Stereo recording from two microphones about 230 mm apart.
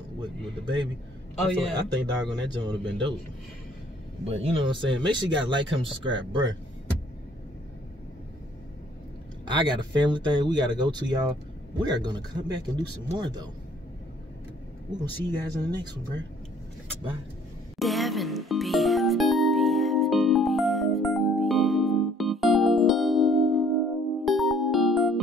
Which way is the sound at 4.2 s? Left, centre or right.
Right.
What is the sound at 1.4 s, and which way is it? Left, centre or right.
A man's voice, centre.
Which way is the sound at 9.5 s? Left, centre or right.
Centre.